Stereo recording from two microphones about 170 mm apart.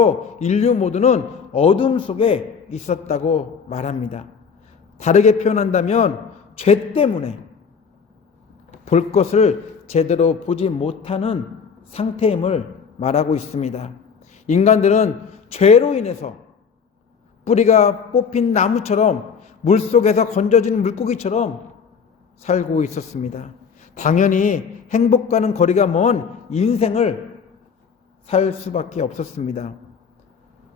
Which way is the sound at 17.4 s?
40° left (ahead or behind).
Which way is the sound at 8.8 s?
40° left (ahead or behind).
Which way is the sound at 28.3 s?
40° left (ahead or behind).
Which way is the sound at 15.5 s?
40° left (ahead or behind).